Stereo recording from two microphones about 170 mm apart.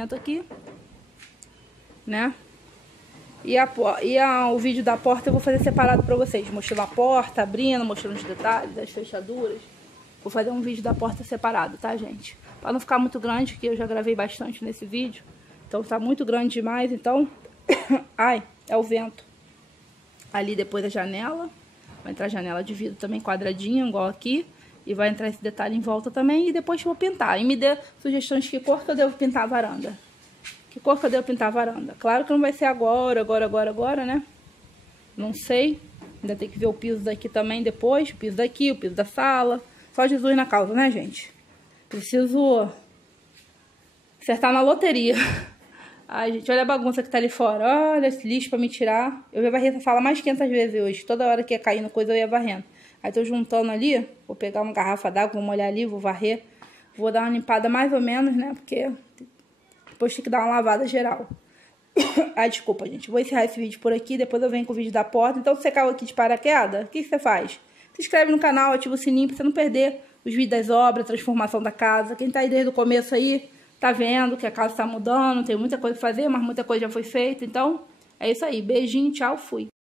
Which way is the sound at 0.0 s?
Centre (ahead or behind).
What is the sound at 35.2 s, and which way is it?
Speech, 5° left (ahead or behind).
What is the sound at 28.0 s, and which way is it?
A woman's voice, 25° left (ahead or behind).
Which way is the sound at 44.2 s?
5° left (ahead or behind).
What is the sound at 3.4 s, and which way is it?
A woman's voice, 5° left (ahead or behind).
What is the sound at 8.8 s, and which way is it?
Speech, 25° left (ahead or behind).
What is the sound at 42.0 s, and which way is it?
Speech, 25° left (ahead or behind).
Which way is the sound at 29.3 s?
10° left (ahead or behind).